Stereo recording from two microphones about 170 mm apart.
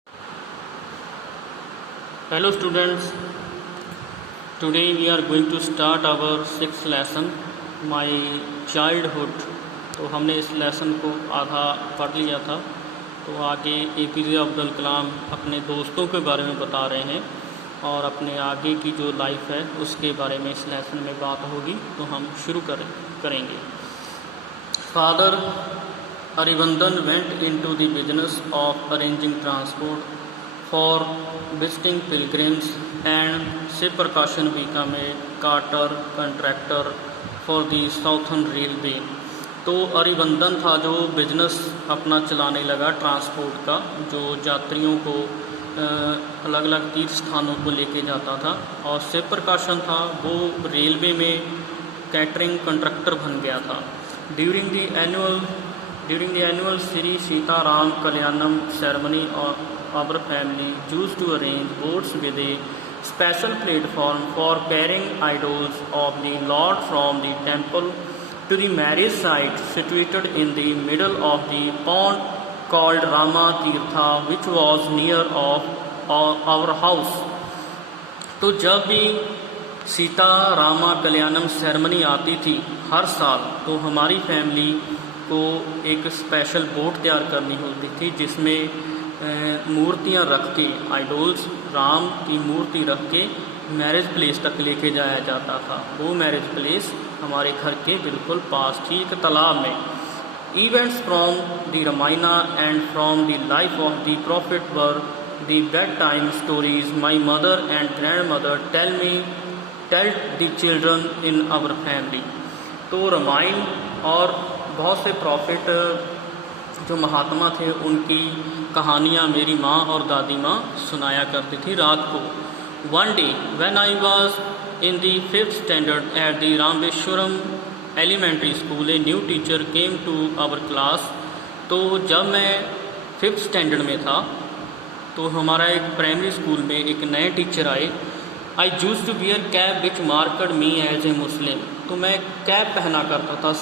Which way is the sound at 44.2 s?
15° left (ahead or behind).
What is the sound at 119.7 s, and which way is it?
A man's voice, 10° left (ahead or behind).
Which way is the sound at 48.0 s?
15° left (ahead or behind).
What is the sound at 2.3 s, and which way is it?
A man's voice, 15° left (ahead or behind).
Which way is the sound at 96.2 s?
15° left (ahead or behind).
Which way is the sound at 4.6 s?
15° left (ahead or behind).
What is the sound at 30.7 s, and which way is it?
A man's voice, 15° left (ahead or behind).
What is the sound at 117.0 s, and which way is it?
A man's voice, 15° left (ahead or behind).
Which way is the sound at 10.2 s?
15° left (ahead or behind).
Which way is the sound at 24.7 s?
20° left (ahead or behind).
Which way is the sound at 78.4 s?
15° left (ahead or behind).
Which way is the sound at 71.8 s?
15° left (ahead or behind).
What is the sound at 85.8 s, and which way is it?
Speech, 15° left (ahead or behind).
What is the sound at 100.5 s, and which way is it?
A man's voice, 15° left (ahead or behind).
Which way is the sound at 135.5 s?
10° left (ahead or behind).